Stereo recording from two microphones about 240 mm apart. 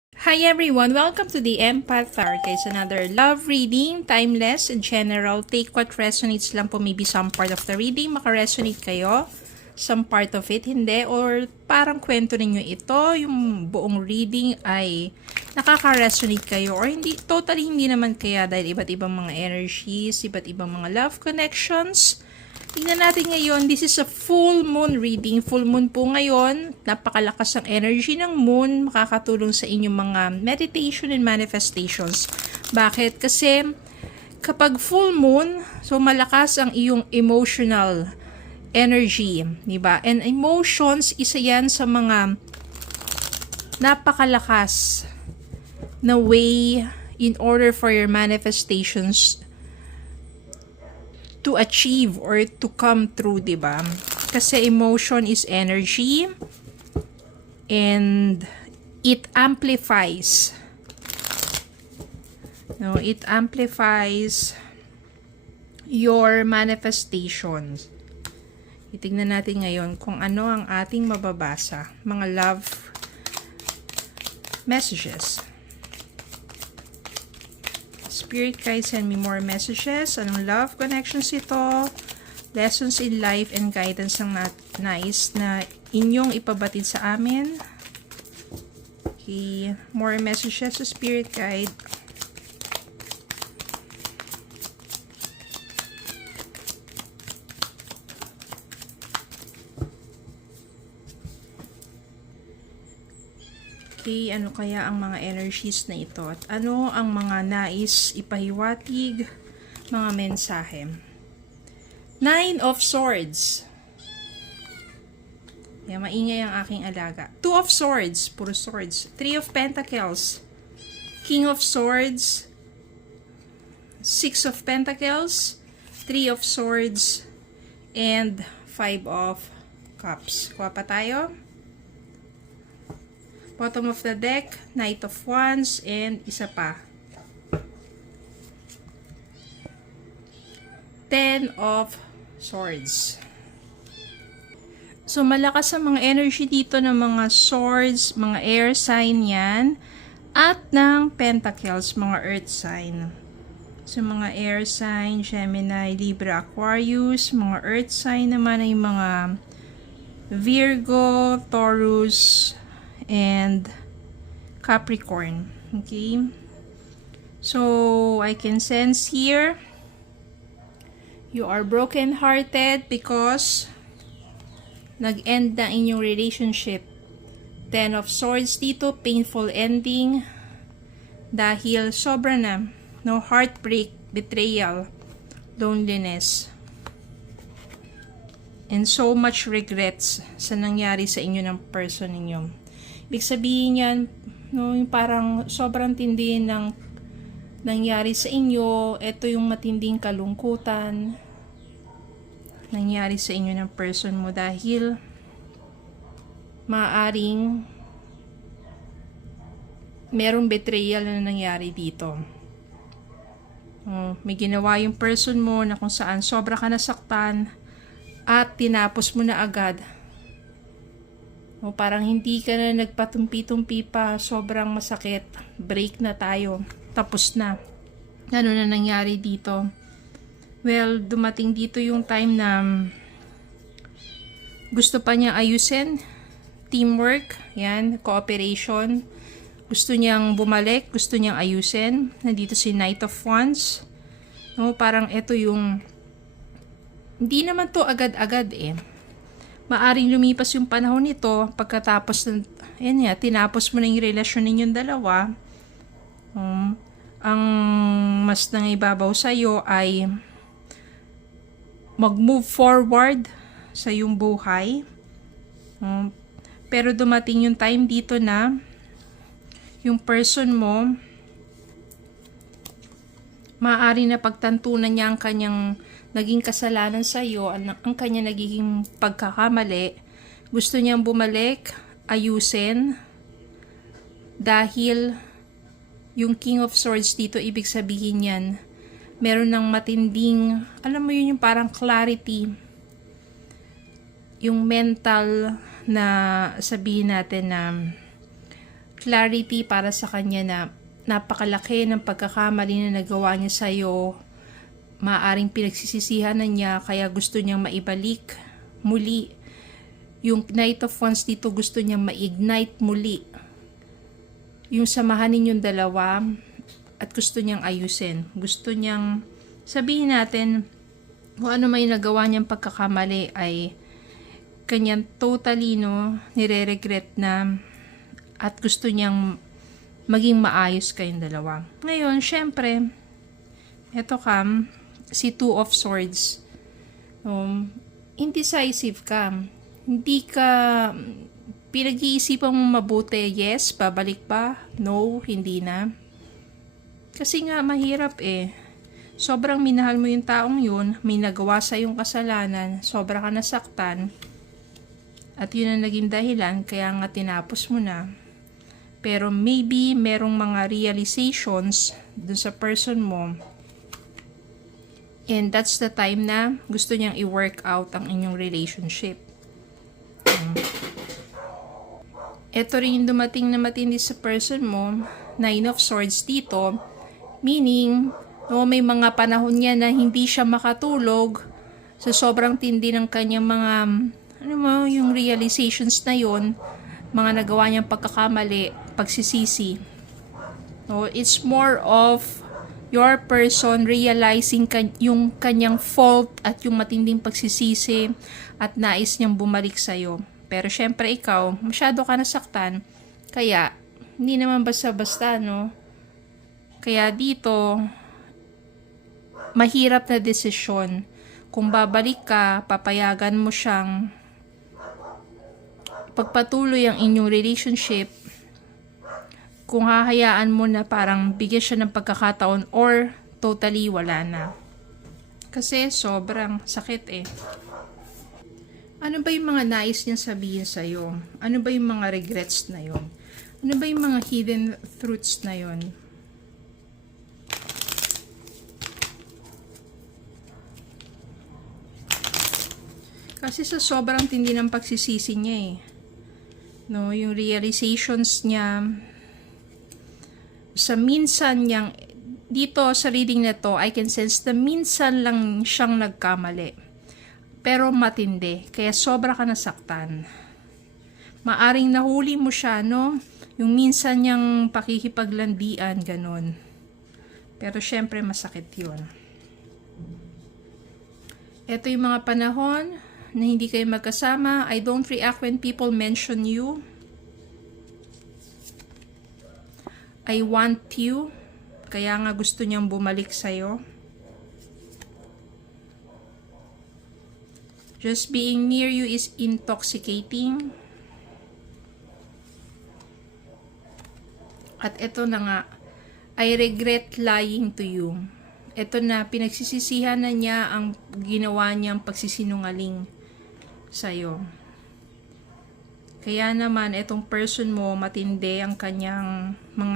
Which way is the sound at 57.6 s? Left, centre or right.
Right.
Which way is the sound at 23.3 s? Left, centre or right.
Right.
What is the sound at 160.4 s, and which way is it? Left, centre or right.
Speech, right.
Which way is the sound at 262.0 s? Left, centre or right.
Right.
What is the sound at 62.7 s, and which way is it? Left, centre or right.
A woman's voice, right.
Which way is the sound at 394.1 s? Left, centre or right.
Right.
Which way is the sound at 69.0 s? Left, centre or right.
Right.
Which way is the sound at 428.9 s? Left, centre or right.
Right.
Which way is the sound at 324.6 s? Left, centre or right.
Right.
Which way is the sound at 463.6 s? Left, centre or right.
Right.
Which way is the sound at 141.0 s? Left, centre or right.
Right.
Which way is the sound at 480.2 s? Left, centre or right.
Right.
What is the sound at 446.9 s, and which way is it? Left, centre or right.
Speech, right.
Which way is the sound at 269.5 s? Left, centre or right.
Right.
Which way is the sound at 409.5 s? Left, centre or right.
Right.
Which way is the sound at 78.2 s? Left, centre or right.
Right.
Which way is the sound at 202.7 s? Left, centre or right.
Right.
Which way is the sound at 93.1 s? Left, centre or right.
Right.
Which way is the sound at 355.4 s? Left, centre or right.
Right.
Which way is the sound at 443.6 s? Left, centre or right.
Right.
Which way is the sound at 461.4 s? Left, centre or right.
Right.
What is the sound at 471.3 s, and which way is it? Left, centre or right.
Speech, right.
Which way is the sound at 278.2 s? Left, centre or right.
Right.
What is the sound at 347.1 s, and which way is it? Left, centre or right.
Speech, right.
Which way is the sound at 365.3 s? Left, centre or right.
Right.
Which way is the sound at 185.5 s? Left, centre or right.
Right.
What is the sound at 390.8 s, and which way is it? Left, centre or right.
A woman's voice, right.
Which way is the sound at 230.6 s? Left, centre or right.
Right.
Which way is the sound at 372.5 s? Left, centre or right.
Right.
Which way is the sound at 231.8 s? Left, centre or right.
Right.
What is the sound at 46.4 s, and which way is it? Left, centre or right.
Speech, right.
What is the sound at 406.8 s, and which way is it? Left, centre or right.
A woman's voice, right.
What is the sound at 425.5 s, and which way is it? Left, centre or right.
A woman's voice, right.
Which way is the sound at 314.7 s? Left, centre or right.
Right.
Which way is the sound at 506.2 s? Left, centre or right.
Right.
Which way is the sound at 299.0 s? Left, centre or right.
Right.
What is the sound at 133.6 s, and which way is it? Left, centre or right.
A woman's voice, right.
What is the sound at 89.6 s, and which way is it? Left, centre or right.
Speech, right.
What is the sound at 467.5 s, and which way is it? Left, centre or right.
Speech, right.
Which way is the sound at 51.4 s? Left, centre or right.
Right.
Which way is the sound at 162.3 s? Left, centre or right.
Right.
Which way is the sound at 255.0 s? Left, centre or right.
Right.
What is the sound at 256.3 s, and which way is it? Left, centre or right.
Speech, right.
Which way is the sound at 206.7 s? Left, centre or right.
Right.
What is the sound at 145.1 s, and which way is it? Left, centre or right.
Speech, right.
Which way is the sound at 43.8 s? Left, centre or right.
Right.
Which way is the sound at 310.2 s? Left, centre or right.
Right.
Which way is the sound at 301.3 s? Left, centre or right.
Right.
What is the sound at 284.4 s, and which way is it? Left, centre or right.
A woman's voice, right.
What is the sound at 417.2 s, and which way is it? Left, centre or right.
A woman's voice, right.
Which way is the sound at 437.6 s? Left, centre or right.
Right.